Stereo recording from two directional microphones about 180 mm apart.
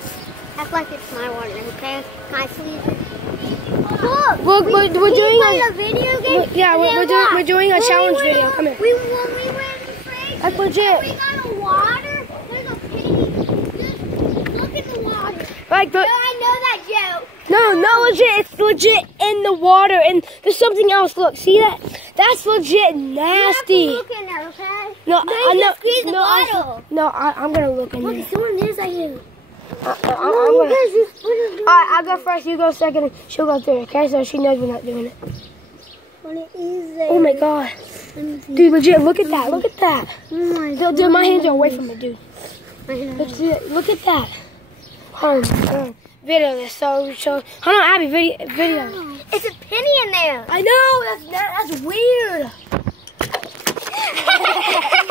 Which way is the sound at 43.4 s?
30° left (ahead or behind).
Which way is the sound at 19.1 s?
Centre (ahead or behind).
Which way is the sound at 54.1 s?
Centre (ahead or behind).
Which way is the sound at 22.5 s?
40° right (ahead or behind).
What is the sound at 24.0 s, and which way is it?
A child's voice, 20° left (ahead or behind).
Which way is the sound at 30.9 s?
10° right (ahead or behind).